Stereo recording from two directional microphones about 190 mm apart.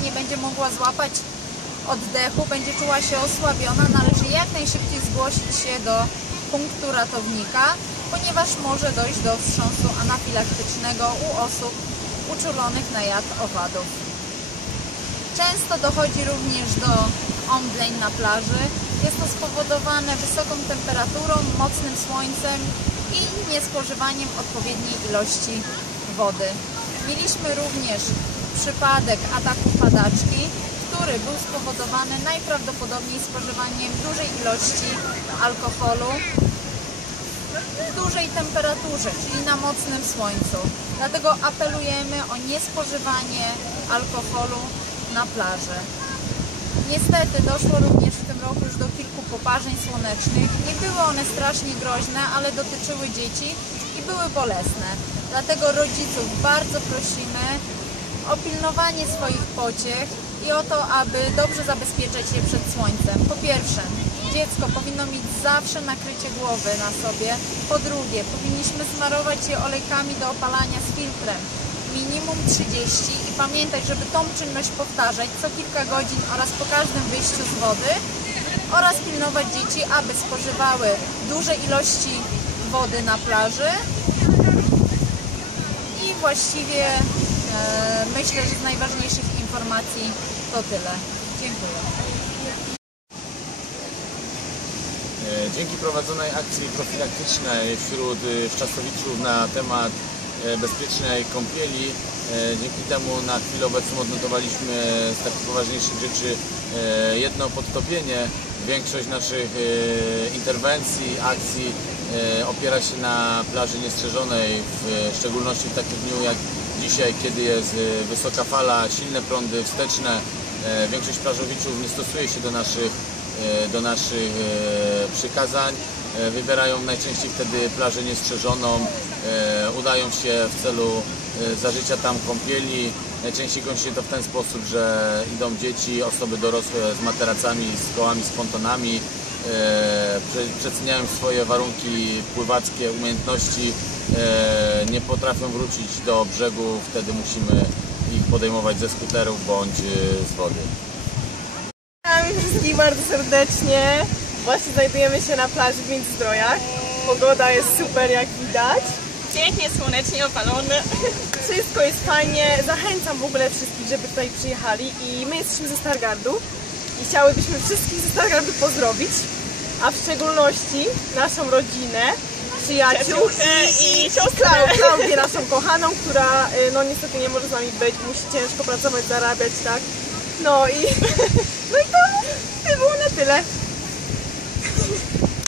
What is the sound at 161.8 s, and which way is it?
Speech, 5° right (ahead or behind).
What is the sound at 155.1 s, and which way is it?
Speech, 10° right (ahead or behind).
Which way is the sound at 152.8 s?
10° right (ahead or behind).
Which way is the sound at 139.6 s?
20° right (ahead or behind).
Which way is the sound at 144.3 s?
15° right (ahead or behind).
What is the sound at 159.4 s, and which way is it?
Speech, 5° left (ahead or behind).